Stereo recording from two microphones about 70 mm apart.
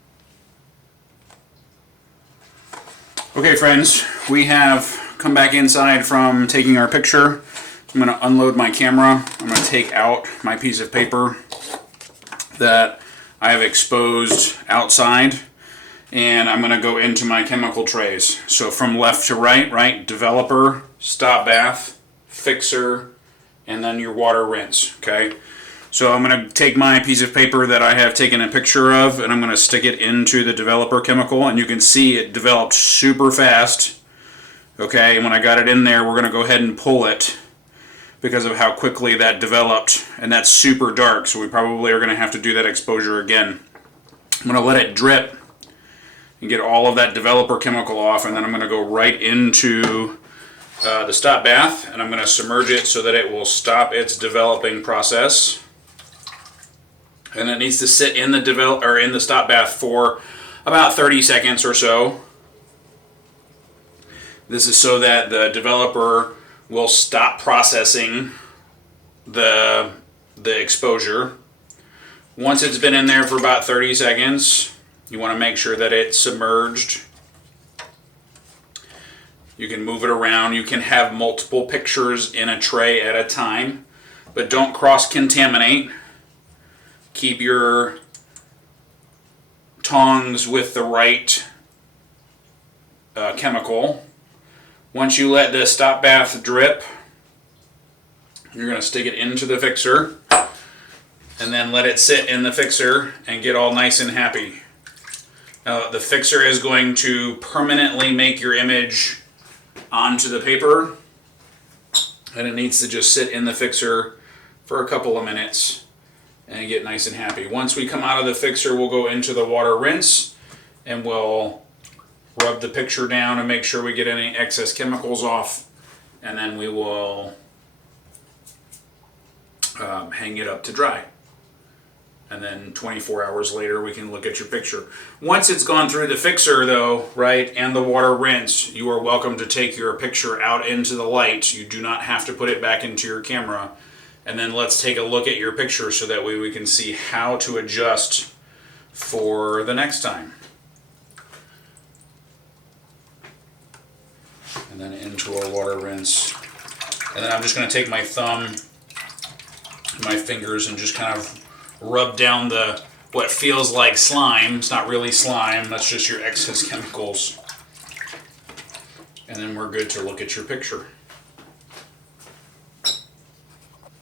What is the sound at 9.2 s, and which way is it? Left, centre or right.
Speech, centre.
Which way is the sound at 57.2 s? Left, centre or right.
Centre.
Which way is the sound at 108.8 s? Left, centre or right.
Centre.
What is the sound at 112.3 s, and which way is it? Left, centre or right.
Speech, centre.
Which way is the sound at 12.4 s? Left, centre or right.
Left.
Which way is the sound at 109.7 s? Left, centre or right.
Left.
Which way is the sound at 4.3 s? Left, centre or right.
Left.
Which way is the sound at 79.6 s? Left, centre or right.
Centre.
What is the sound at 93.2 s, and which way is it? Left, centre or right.
Speech, left.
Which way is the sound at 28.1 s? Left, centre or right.
Left.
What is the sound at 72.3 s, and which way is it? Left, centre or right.
Speech, centre.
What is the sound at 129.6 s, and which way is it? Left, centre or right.
Speech, left.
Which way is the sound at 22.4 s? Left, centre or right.
Centre.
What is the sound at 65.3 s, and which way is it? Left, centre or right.
Speech, left.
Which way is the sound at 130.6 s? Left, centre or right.
Left.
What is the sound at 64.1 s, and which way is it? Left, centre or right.
Speech, left.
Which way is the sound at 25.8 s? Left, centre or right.
Left.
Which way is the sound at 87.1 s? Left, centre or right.
Left.